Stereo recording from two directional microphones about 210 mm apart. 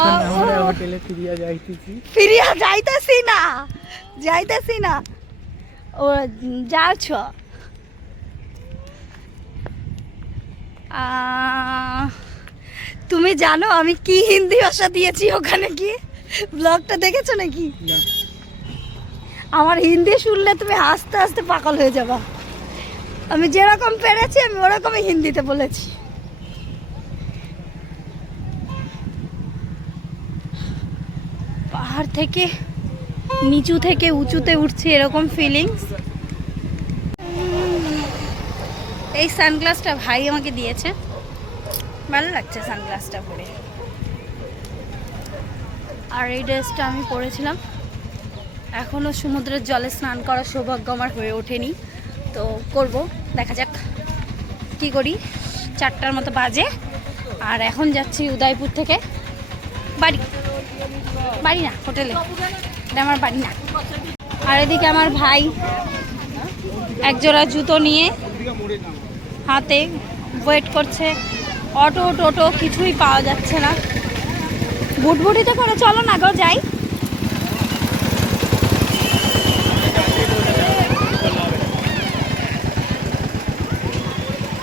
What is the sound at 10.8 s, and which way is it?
A woman's voice, 5° left (ahead or behind).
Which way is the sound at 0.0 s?
15° right (ahead or behind).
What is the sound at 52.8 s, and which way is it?
Speech, 10° left (ahead or behind).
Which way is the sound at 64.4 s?
10° left (ahead or behind).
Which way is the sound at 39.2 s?
5° left (ahead or behind).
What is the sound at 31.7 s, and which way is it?
Speech, 15° left (ahead or behind).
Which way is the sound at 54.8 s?
10° left (ahead or behind).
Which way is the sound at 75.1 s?
15° left (ahead or behind).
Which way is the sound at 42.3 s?
10° left (ahead or behind).